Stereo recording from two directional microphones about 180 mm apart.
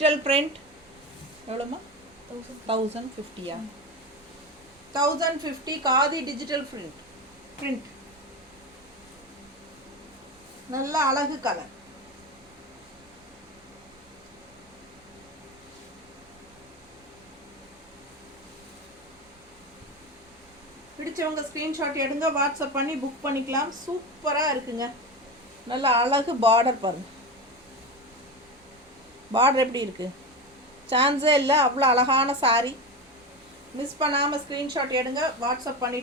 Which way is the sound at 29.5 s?
20° right (ahead or behind).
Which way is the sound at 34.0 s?
25° right (ahead or behind).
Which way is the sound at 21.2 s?
20° right (ahead or behind).